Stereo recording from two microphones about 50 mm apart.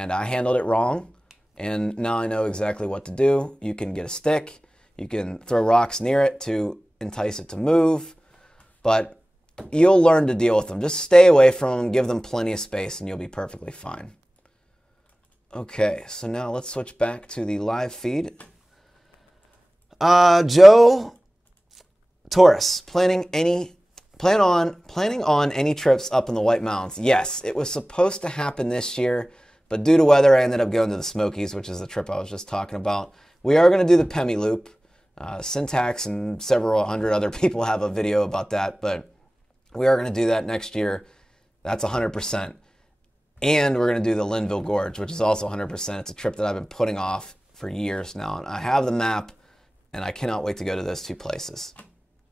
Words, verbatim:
and I handled it wrong, and now I know exactly what to do. You can get a stick, you can throw rocks near it to entice it to move, but you'll learn to deal with them. Just stay away from them, give them plenty of space, and you'll be perfectly fine. Okay, so now let's switch back to the live feed. Uh, Joe Taurus, planning any plan on planning on any trips up in the White Mountains? Yes, it was supposed to happen this year, but due to weather, I ended up going to the Smokies, which is the trip I was just talking about. We are going to do the Pemi Loop. Uh, Syntax and several hundred other people have a video about that, but we are going to do that next year. That's one hundred percent. And we're going to do the Linville Gorge, which is also one hundred percent. It's a trip that I've been putting off for years now, and I have the map, and I cannot wait to go to those two places.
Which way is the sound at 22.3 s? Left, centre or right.
Centre.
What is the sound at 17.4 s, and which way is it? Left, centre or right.
Speech, centre.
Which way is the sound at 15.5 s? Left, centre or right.
Centre.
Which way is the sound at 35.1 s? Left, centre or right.
Centre.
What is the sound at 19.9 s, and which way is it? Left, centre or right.
Speech, centre.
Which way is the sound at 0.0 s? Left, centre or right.
Centre.